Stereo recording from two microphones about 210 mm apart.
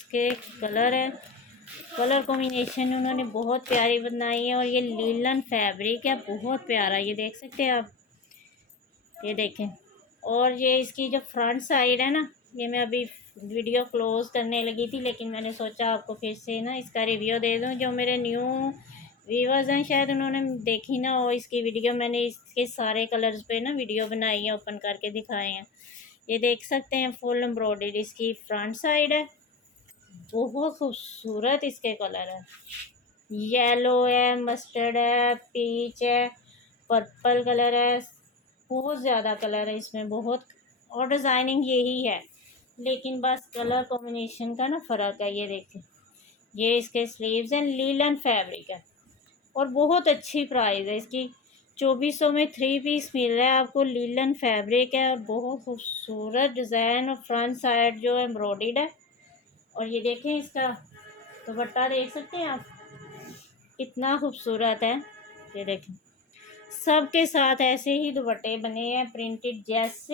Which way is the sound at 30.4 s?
30° left (ahead or behind).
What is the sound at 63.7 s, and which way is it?
Speech, 35° left (ahead or behind).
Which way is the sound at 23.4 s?
35° left (ahead or behind).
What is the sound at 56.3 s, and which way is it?
Speech, 35° left (ahead or behind).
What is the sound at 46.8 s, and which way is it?
Speech, 35° left (ahead or behind).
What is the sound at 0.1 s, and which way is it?
Speech, 35° left (ahead or behind).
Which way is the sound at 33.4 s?
40° left (ahead or behind).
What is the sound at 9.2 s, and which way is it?
Speech, 40° left (ahead or behind).